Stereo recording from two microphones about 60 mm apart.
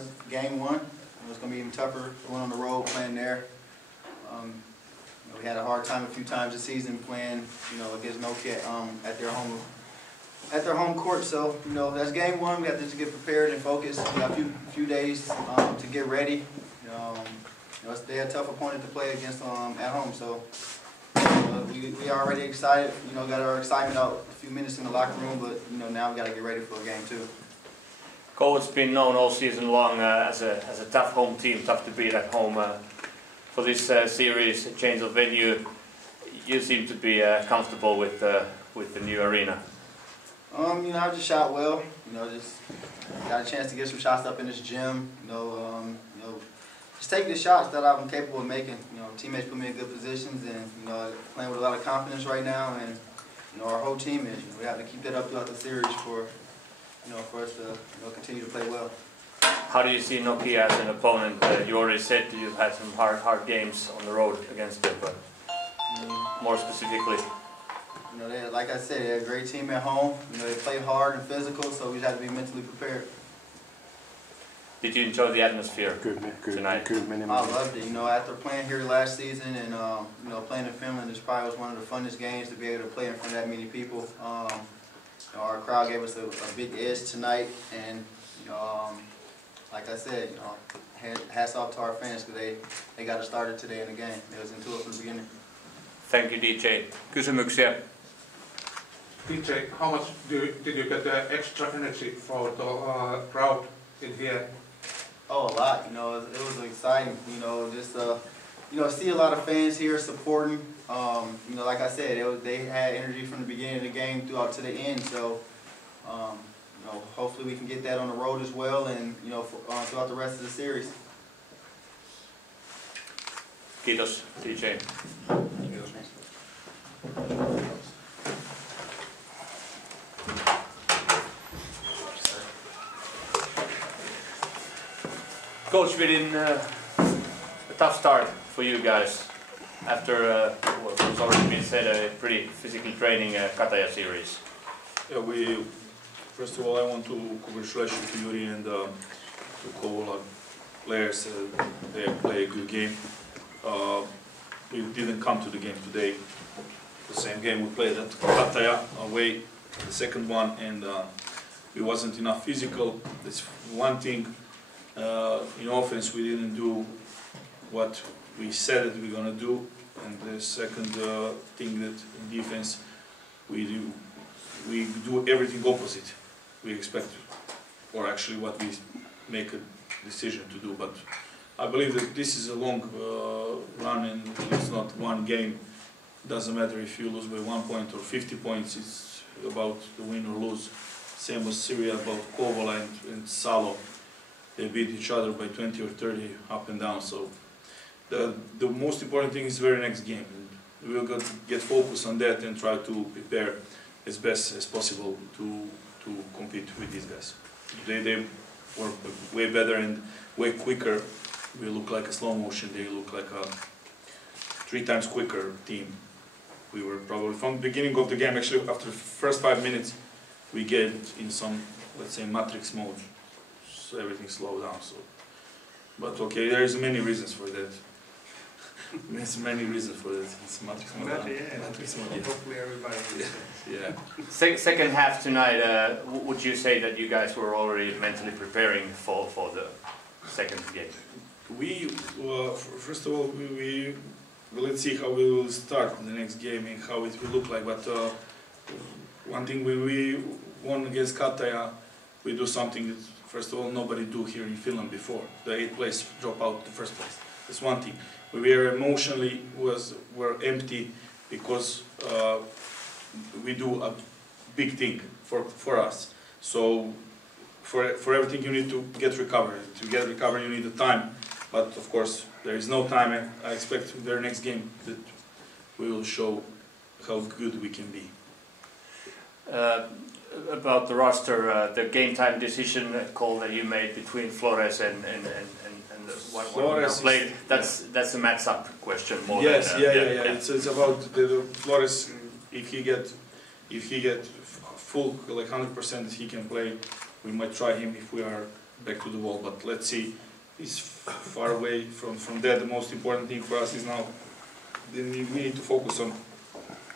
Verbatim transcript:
Game one. It was going to be even tougher going on the road playing there. Um, you know, we had a hard time a few times this season playing, you know, against Nokia um, at their home at their home court. So, you know, that's game one. We have to just get prepared and focused. We got a few few days um, to get ready. Um, you know, they're a tough opponent to play against um, at home. So uh, we we are already excited. You know, got our excitement out a few minutes in the locker room, but you know, now we got to get ready for a game two. Cole's been known all season long uh, as a as a tough home team, tough to beat at home. Uh, for this uh, series, change of venue, you seem to be uh, comfortable with uh, with the new arena. Um, you know, I just shot well. You know, just got a chance to get some shots up in this gym. You know, um, you know, just taking the shots that I'm capable of making. You know, teammates put me in good positions, and you know, playing with a lot of confidence right now. And you know, our whole team is. You know, we have to keep that up throughout the series for. You know, for us to you know, continue to play well. How do you see Nokia as an opponent? Uh, you already said you've had some hard, hard games on the road against them, but mm. more specifically. You know, they, like I said, they're a great team at home. You know, they play hard and physical, so we just have to be mentally prepared. Did you enjoy the atmosphere good, good, tonight? Good, good, I loved it. You know, after playing here last season and um, you know, playing in Finland, this probably was one of the funnest games to be able to play in front of that many people. Um, You know, our crowd gave us a, a big edge tonight, and you know, um, like I said, you know, hats off to our fans because they they got us started today in the game. They was into it from the beginning. Thank you, D J. Kysymyksiä. D J, how much do you, did you get the extra energy for the uh, crowd in here? Oh, a lot. You know, it, it was exciting. You know, just uh, you know, see a lot of fans here supporting. Um, you know, like I said, it was, they had energy from the beginning of the game throughout to the end. So, um, you know, hopefully we can get that on the road as well, and you know, for, uh, throughout the rest of the series. Kiitos, D J. Kiitos. Coach, within uh, a tough start for you guys. After uh, what was already been said, a pretty physically draining uh, Kataja series. Yeah, we first of all I want to congratulate you to Yuri and uh, to Cole players. Uh, they play a good game. Uh, we didn't come to the game today. The same game we played at Kataja away, the second one, and uh, it wasn't enough physical. That's one thing. Uh, in offense, we didn't do what we said that we were going to do, and the second uh, thing that in defense we do we do everything opposite we expect, or actually what we make a decision to do. But I believe that this is a long uh, run, and it's not one game. Doesn't matter if you lose by one point or fifty points. It's about the win or lose. Same as Syria, about Kovala and, and Salo. They beat each other by twenty or thirty up and down. So the the most important thing is the very next game. And we'll get, get focused on that and try to prepare as best as possible to to compete with these guys. They they work way better and way quicker. We look like a slow motion. They look like a three times quicker team. We were probably from the beginning of the game. Actually, after the first five minutes, we get in some, let's say, matrix mode. So everything slowed down. So, but okay, there's many reasons for that. There's many reasons for that. It's matrix mode. Yeah, matrix mode. Yeah. Hopefully everybody. Yeah. Se second half tonight. Uh, would you say that you guys were already mentally preparing for for the second game? We uh, first of all we, we well, let's see how we will start in the next game and how it will look like. But uh, one thing, when we won against Kataja, we do something that first of all nobody do here in Finland before. The eighth place drop out the first place. That's one thing. We were emotionally was were empty because uh, we do a big thing for for us. So for for everything you need to get recovered. To get recovered you need the time. But of course there is no time. I expect in their next game that we will show how good we can be. Uh, about the roster, uh, the game time decision call that you made between Flores and and and, and, and what, what we now played, that's yeah. that's a match-up question more yes, than uh, yeah, yeah, yeah, yeah. It's it's about the, the Flores. If he get if he get full like one hundred percent, he can play. We might try him if we are back to the wall. But let's see. He's far away from from that. The most important thing for us is now. Then we need to focus on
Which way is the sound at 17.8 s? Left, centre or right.
Centre.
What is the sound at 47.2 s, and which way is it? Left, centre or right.
A man's voice, centre.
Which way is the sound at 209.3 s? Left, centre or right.
Centre.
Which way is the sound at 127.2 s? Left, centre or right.
Centre.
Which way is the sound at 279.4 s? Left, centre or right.
Right.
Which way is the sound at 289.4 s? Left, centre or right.
Centre.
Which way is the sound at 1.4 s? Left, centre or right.
Left.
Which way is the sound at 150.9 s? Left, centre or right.
Centre.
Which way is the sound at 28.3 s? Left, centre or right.
Right.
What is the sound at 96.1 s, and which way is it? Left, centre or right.
Speech, right.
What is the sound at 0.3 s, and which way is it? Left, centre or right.
A man's voice, centre.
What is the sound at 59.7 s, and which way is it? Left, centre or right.
Speech, right.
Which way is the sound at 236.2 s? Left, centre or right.
Right.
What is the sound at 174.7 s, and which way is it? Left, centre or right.
Speech, centre.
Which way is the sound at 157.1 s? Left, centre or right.
Centre.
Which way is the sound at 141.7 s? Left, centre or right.
Right.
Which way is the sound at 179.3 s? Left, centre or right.
Centre.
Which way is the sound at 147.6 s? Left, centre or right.
Centre.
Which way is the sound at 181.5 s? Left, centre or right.
Centre.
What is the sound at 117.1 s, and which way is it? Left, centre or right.
Speech, centre.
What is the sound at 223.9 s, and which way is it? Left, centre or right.
Speech, centre.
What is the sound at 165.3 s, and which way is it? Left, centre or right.
Speech, centre.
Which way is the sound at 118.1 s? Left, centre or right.
Centre.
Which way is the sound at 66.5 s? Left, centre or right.
Right.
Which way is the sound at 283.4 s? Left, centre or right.
Right.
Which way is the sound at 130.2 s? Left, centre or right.
Right.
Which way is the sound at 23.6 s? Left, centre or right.
Centre.